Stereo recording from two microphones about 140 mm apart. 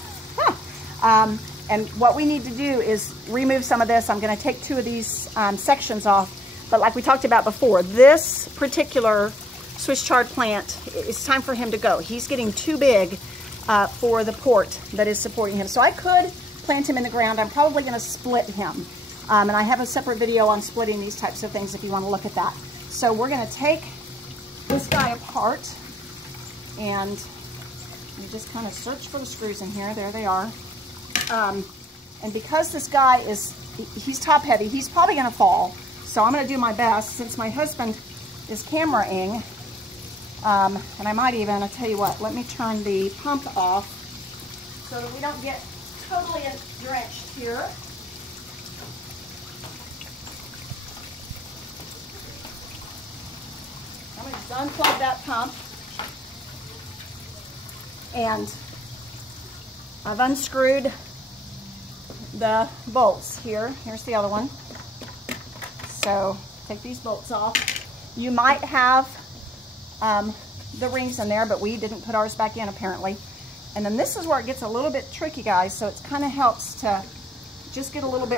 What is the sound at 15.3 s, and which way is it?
Speech, 20° right (ahead or behind).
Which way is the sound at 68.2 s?
15° right (ahead or behind).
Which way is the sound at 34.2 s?
25° right (ahead or behind).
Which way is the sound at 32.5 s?
25° right (ahead or behind).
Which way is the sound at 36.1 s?
15° right (ahead or behind).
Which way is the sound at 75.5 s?
15° right (ahead or behind).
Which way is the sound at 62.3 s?
10° right (ahead or behind).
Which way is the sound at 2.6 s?
10° right (ahead or behind).